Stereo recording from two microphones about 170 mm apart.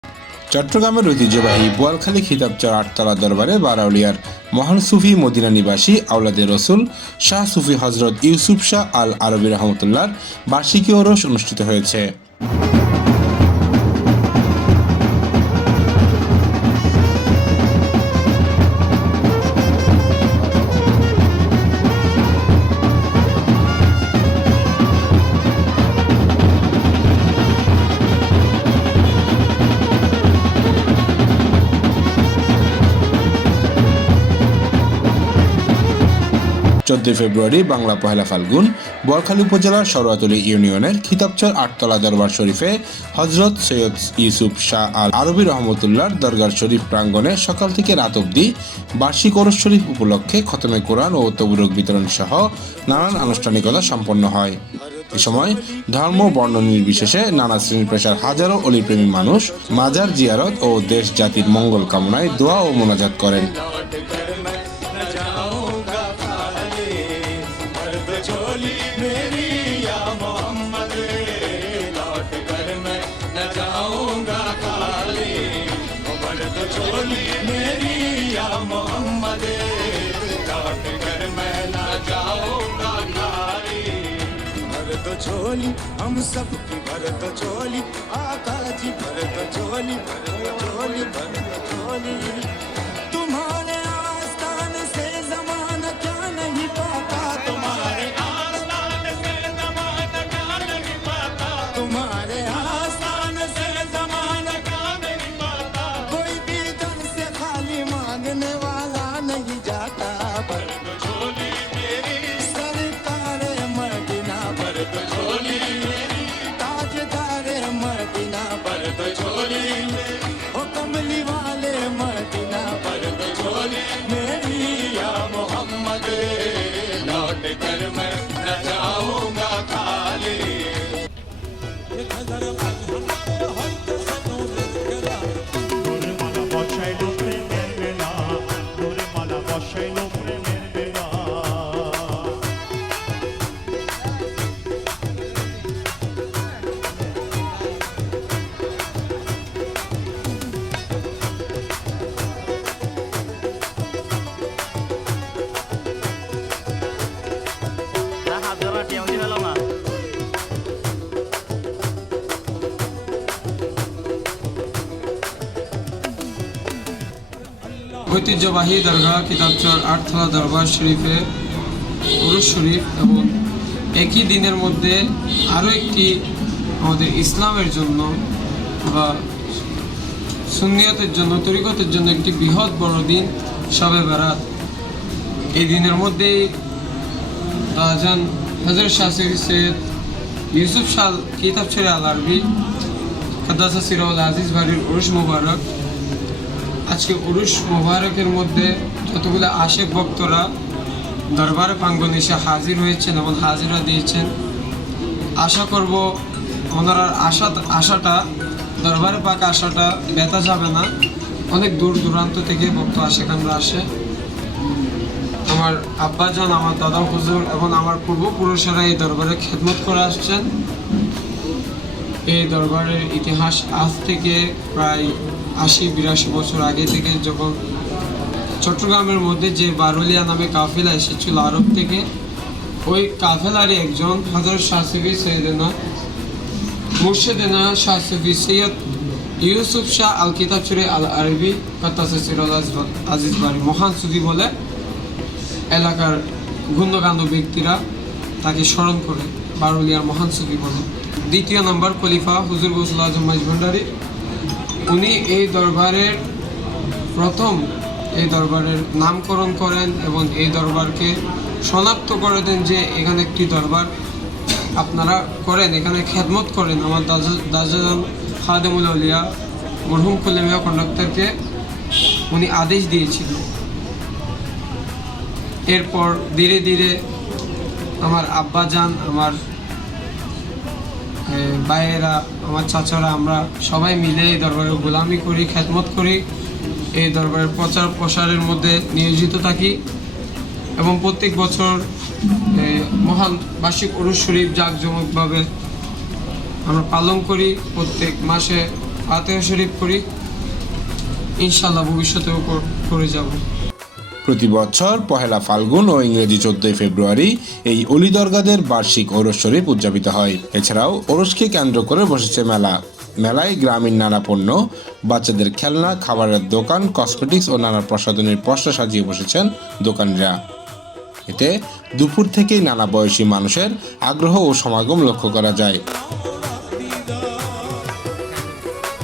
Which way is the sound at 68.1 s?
Centre (ahead or behind).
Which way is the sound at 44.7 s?
60° right (ahead or behind).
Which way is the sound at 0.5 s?
55° right (ahead or behind).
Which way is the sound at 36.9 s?
50° right (ahead or behind).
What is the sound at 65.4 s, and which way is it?
Music, centre (ahead or behind).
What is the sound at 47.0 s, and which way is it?
Speech, 55° right (ahead or behind).